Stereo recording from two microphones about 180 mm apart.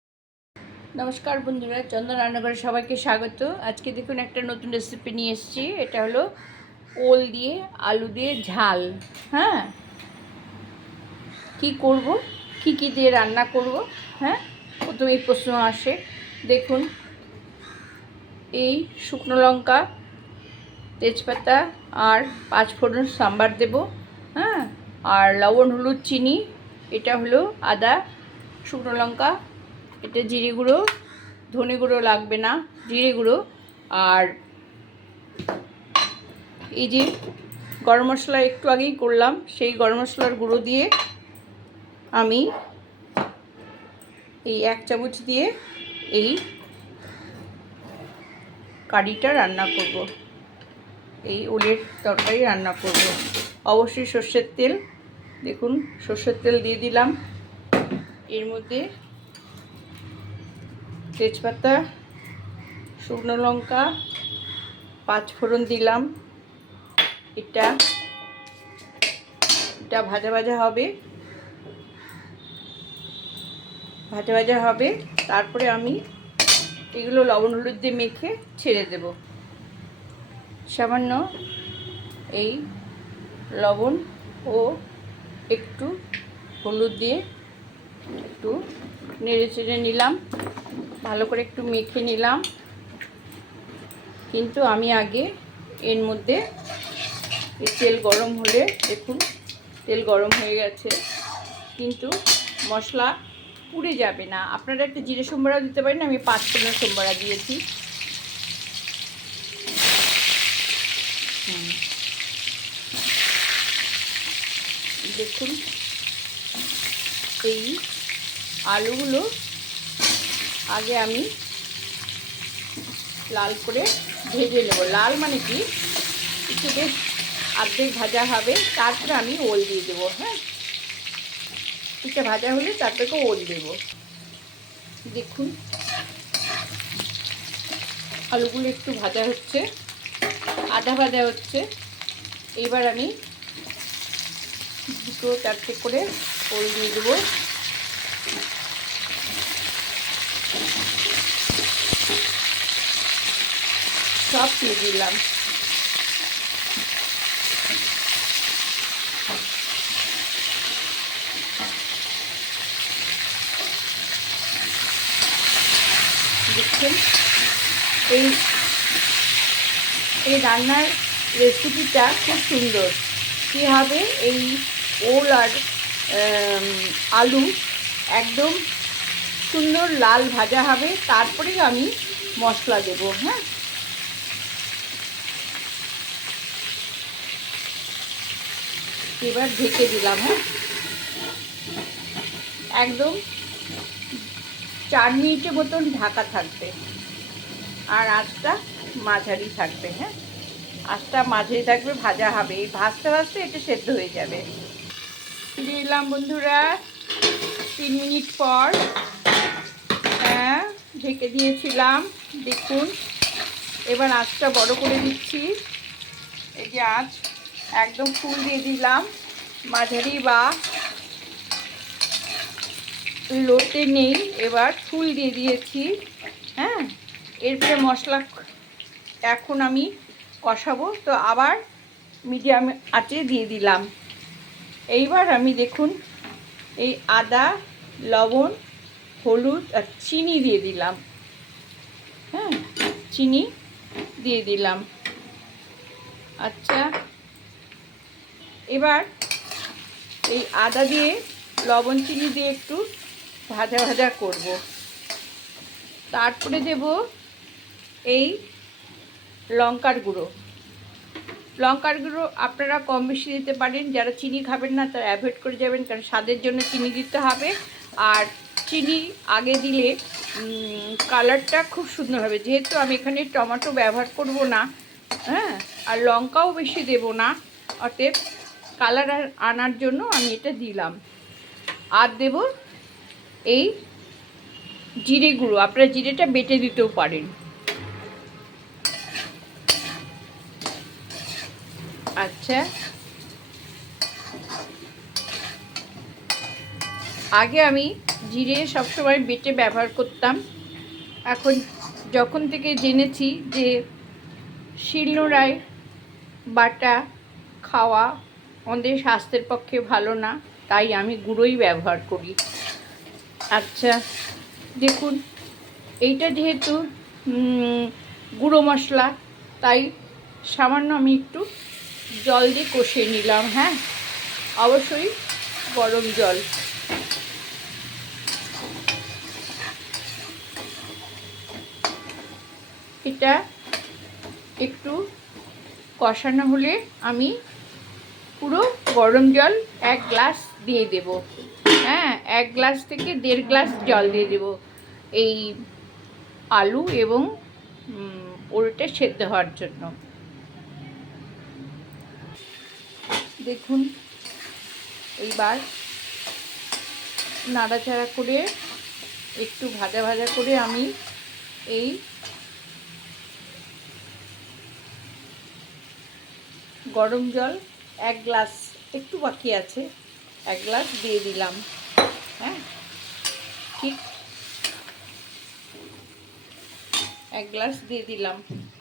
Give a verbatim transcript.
নমস্কার বন্ধুরা, চন্দন রান্নাঘরে সবাইকে স্বাগত। আজকে দেখুন একটা নতুন রেসিপি নিয়ে এসেছি। এটা হলো ওল দিয়ে আলু দিয়ে ঝাল। হ্যাঁ, কি করব, কি কি দিয়ে রান্না করব? হ্যাঁ, প্রথমেই প্রশ্ন আসে। দেখুন, এই শুকনো লঙ্কা, তেজপাতা আর পাঁচ ফোড়ন সাম্বার দেব। হ্যাঁ, আর লবণ, হলুদ, চিনি। এটা হলো আদা, শুকনো লঙ্কা, এটা জিরে গুঁড়ো, ধনে গুঁড়ো লাগবে না, জিরে গুঁড়ো। আর এই যে গরম মশলা একটু আগেই করলাম, সেই গরম মশলার গুঁড়ো দিয়ে আমি এই এক চামচ দিয়ে এই কারিটা রান্না করব, এই ওলের তরকারি রান্না করব। অবশ্যই সর্ষের তেল, দেখুন সর্ষের তেল দিয়ে দিলাম। এর মধ্যে তেজপাতা, শুকনো লঙ্কা, পাঁচ ফোড়ন দিলাম। এটা এটা ভাজা ভাজা হবে, ভাজা ভাজা হবে। তারপরে আমি এগুলো লবণ হলুদ দিয়ে মেখে ছেড়ে দেব। সামান্য এই লবণ ও একটু হলুদ দিয়ে একটু নেড়ে চেড়ে নিলাম, ভালো করে একটু মেখে নিলাম। কিন্তু আমি আগে এর মধ্যে তেল গরম হলে, দেখুন তেল গরম হয়ে গেছে, কিন্তু মশলা পুড়ে যাবে না। আপনারা একটা জিরে সম্বরা দিতে পারেন, আমি পাঁচ ফোড়ন সম্বরা দিয়েছি। দেখুন এই আলুগুলো আগে আমি লাল করে ভেজে নেব। লাল মানে কি, একটু বেশ অর্ধেক ভাজা হবে, তারপরে আমি ওল দিয়ে দেবো। হ্যাঁ, এটা ভাজা হলে তারপরে ওল দেব। দেখুন আলুগুলো একটু ভাজা হচ্ছে, আধা ভাজা হচ্ছে। এবার আমি দুটো চারটে করে ওল দিয়ে দেবো। সব দিয়ে দিলাম। দেখছেন, এই এই রান্নার রেসিপিটা খুব সুন্দর। কী হবে, এই ওল আর আলু একদম সুন্দর লাল ভাজা হবে, তারপরে আমি মশলা দেব। হ্যাঁ, এবার ঢেকে দিলাম। হ্যাঁ, একদম চার মিনিটের মতন ঢাকা থাকবে, আর আঁচটা মাঝারি থাকবে। হ্যাঁ, আঁচটা মাঝারি থাকবে, ভাজা হবে। এই ভাজতে ভাজতে এটা সেদ্ধ হয়ে যাবে। ফিরে এলাম বন্ধুরা তিন মিনিট পর। হ্যাঁ, ঢেকে দিয়েছিলাম, দেখুন এবার আঁচটা বড় করে দিচ্ছি। এই যে আঁচ একদম ফুল দিয়ে দিলাম, মাঝারি বা লোতে নেই, এবার ফুল দিয়ে দিয়েছি। হ্যাঁ, এরপরে মশলা এখন আমি কষাবো, তো আবার মিডিয়াম আঁচে দিয়ে দিলাম। এইবার আমি দেখুন এই আদা, লবণ, হলুদ আর চিনি দিয়ে দিলাম। হ্যাঁ, চিনি দিয়ে দিলাম। আচ্ছা, এবার এই আদা দিয়ে লবণ চিনি দিয়ে একটু ভাজা ভাজা করব। তারপরে দেব এই লঙ্কার গুঁড়ো। লঙ্কার গুঁড়ো আপনারা কম বেশি দিতে পারেন, যারা চিনি খাবেন না তারা অ্যাভয়েড করে যাবেন, কারণ স্বাদের জন্য চিনি দিতে হবে। আর চিনি আগে দিলে কালারটা খুব সুন্দর হবে, যেহেতু আমি এখানে টমেটো ব্যবহার করব না। হ্যাঁ, আর লঙ্কাও বেশি দেব না, অতএব কালার আনার জন্য আমি এটা দিলাম। আর দেব এই জিরে গুঁড়ো, আপনারা জিরেটা বেটে দিতেও পারেন। আচ্ছা, আগে আমি জিরে সবসময় বেটে ব্যবহার করতাম, এখন যখন থেকে জেনেছি যে শিলনোড়ায় বাটা খাওয়া আমাদের স্বাস্থ্যের পক্ষে ভালো না, তাই আমি গুঁড়োই ব্যবহার করি। আচ্ছা, দেখুন এইটা যেহেতু গুঁড়ো মশলা, তাই সামান্য আমি একটু জল দিয়ে কষিয়ে নিলাম। হ্যাঁ, অবশ্যই গরম জল। এটা একটু কষানো হলে আমি পুরো গরম জল এক গ্লাস দিয়ে দেব। হ্যাঁ, এক গ্লাস থেকে দেড় গ্লাস জল দিয়ে দেব এই আলু এবং ওটা সেদ্ধ হওয়ার জন্য। দেখুন এইবার নাড়াচাড়া করে একটু ভাজা ভাজা করে আমি এই গরম জল এক গ্লাস, একটু বাকি আছে, এক গ্লাস দিয়ে দিলাম। হ্যাঁ, ঠিক এক গ্লাস দিয়ে দিলাম।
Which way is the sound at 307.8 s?
10° right (ahead or behind).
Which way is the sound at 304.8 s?
10° right (ahead or behind).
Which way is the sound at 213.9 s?
15° right (ahead or behind).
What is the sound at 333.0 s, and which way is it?
A woman's voice, 15° right (ahead or behind).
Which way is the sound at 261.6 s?
5° right (ahead or behind).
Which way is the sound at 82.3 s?
15° right (ahead or behind).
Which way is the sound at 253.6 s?
Centre (ahead or behind).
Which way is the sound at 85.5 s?
15° right (ahead or behind).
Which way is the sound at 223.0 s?
5° right (ahead or behind).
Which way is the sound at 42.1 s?
15° right (ahead or behind).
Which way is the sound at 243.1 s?
25° right (ahead or behind).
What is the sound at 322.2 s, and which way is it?
A woman's voice, 10° right (ahead or behind).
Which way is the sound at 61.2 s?
10° right (ahead or behind).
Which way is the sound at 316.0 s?
10° right (ahead or behind).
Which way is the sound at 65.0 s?
10° right (ahead or behind).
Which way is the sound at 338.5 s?
15° right (ahead or behind).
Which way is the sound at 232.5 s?
10° left (ahead or behind).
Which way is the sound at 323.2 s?
25° right (ahead or behind).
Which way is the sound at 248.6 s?
15° right (ahead or behind).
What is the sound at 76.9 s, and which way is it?
A woman's voice, 15° right (ahead or behind).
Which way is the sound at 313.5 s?
10° right (ahead or behind).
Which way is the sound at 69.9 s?
15° right (ahead or behind).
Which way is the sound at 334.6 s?
15° right (ahead or behind).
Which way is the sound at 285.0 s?
10° right (ahead or behind).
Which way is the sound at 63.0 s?
15° right (ahead or behind).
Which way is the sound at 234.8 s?
20° right (ahead or behind).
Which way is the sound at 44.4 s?
15° right (ahead or behind).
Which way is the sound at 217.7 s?
25° left (ahead or behind).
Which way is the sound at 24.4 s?
10° right (ahead or behind).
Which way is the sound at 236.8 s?
20° right (ahead or behind).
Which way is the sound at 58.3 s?
30° right (ahead or behind).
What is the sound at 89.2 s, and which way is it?
A woman's voice, 10° right (ahead or behind).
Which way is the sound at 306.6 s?
10° right (ahead or behind).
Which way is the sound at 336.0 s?
5° right (ahead or behind).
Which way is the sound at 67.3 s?
15° right (ahead or behind).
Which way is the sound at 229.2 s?
5° right (ahead or behind).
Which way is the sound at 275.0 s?
5° right (ahead or behind).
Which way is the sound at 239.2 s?
20° right (ahead or behind).